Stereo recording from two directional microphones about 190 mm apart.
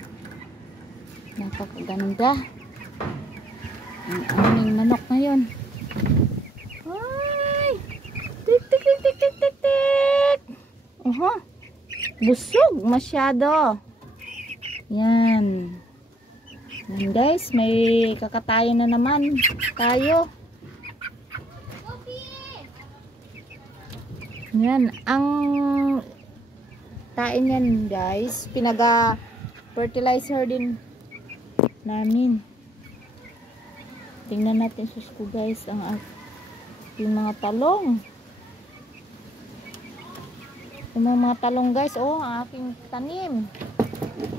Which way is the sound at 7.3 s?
35° right (ahead or behind).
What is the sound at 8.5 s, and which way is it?
Music, 10° right (ahead or behind).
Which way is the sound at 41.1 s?
35° left (ahead or behind).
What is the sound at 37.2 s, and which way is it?
A woman's voice, 30° left (ahead or behind).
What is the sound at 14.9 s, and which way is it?
Speech, 25° left (ahead or behind).